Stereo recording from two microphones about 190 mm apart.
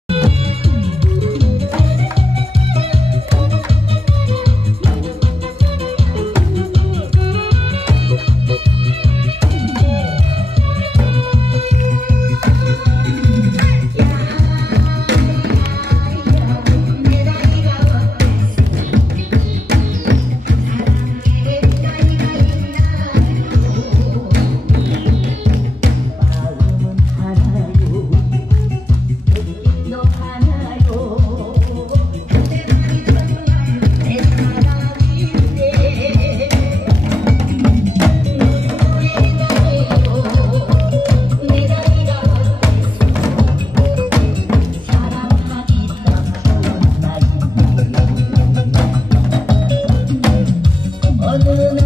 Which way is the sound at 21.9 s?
50° right (ahead or behind).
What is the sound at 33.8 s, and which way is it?
Music, 50° right (ahead or behind).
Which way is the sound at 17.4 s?
60° right (ahead or behind).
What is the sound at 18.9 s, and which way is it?
Music, 75° right (ahead or behind).